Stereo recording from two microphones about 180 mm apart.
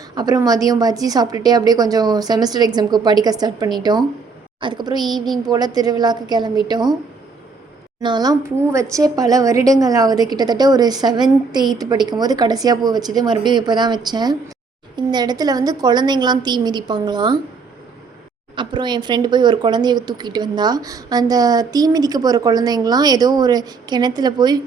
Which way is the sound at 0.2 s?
20° right (ahead or behind).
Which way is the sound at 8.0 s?
25° right (ahead or behind).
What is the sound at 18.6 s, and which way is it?
A woman's voice, 25° right (ahead or behind).